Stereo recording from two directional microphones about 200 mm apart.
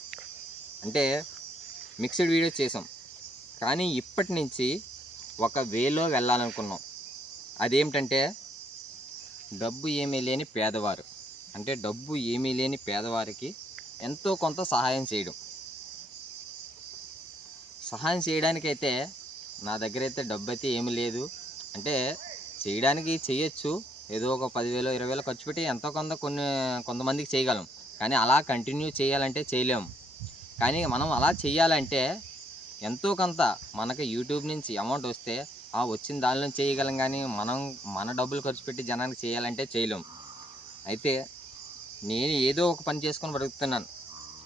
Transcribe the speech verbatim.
అంటే mixed video చేసాం, కానీ ఇప్పటి నుంచి ఒక వేలో వెళ్ళాలనుకున్నాం. అదేమిటంటే డబ్బు ఏమీ లేని పేదవారు, అంటే డబ్బు ఏమీ లేని పేదవారికి ఎంతో కొంత సహాయం చేయడం. సహాయం చేయడానికైతే నా దగ్గర అయితే డబ్బు అయితే ఏమీ లేదు, అంటే చేయడానికి చేయొచ్చు, ఏదో ఒక పదివేలు ఇరవై వేలు ఖర్చు పెట్టి ఎంతో కొంత కొన్ని కొంతమందికి చేయగలం. కానీ అలా కంటిన్యూ చేయాలంటే చేయలేము. కానీ మనం అలా చేయాలంటే ఎంతో కొంత మనకి యూట్యూబ్ నుంచి అమౌంట్ వస్తే ఆ వచ్చిన దానిలో చేయగలం. కానీ మనం మన డబ్బులు ఖర్చు పెట్టి జనానికి చేయాలంటే చేయలేం. అయితే నేను ఏదో ఒక పని చేసుకొని బ్రతుకుతున్నాను.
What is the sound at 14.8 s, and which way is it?
Speech, centre (ahead or behind).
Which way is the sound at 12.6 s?
Centre (ahead or behind).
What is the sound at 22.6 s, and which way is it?
Speech, 30° left (ahead or behind).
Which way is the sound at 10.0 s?
30° left (ahead or behind).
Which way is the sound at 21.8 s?
30° left (ahead or behind).